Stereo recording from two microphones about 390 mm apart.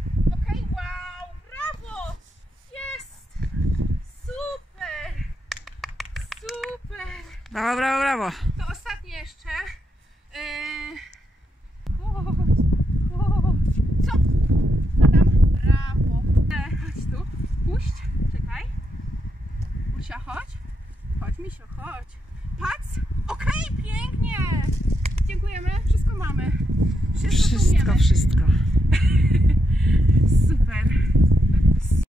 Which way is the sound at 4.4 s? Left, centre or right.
Centre.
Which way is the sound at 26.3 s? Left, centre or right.
Centre.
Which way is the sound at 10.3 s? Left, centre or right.
Centre.